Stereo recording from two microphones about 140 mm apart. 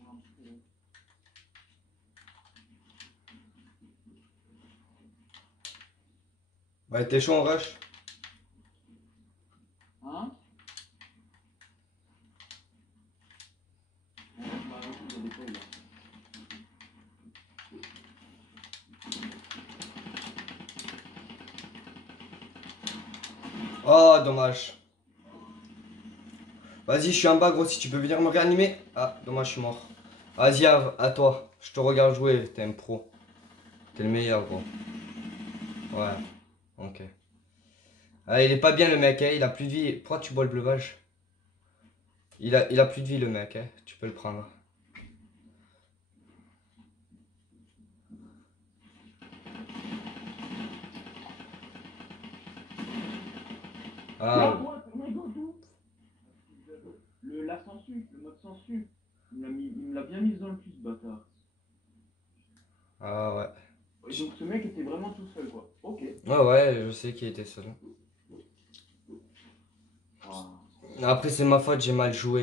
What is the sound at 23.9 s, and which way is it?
Speech, 55° left (ahead or behind).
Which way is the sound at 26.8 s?
55° left (ahead or behind).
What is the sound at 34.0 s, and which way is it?
Speech, 60° left (ahead or behind).